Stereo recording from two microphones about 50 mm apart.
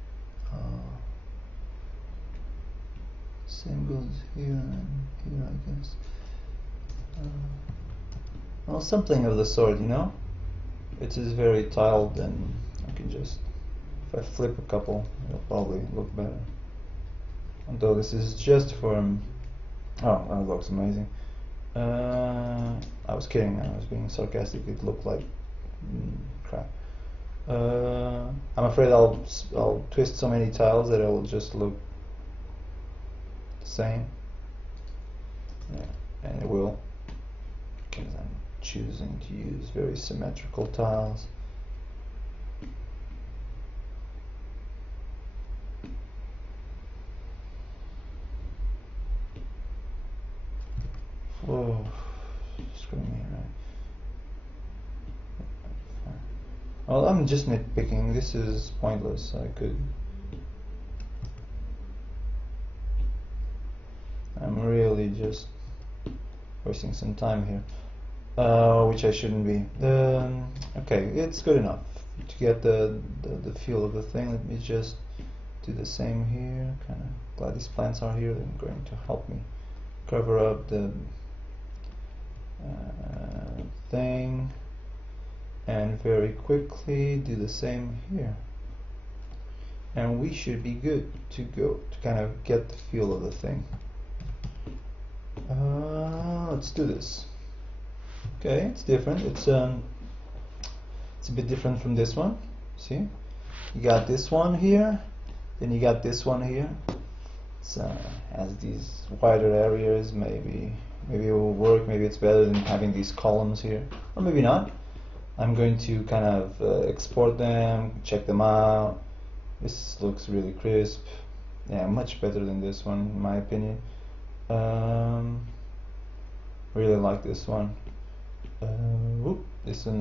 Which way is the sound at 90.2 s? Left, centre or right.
Centre.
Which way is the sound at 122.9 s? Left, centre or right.
Centre.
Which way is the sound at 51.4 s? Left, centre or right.
Centre.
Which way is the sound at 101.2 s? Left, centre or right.
Centre.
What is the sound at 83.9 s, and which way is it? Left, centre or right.
Speech, centre.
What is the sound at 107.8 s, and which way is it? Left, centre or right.
Speech, right.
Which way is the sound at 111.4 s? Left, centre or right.
Right.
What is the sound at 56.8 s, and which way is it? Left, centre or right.
Speech, centre.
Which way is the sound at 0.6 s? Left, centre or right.
Centre.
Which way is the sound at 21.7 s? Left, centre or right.
Centre.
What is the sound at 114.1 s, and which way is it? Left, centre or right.
A man's voice, centre.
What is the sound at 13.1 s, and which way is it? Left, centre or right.
Speech, centre.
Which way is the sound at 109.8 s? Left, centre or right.
Centre.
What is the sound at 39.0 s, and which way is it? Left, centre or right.
Speech, centre.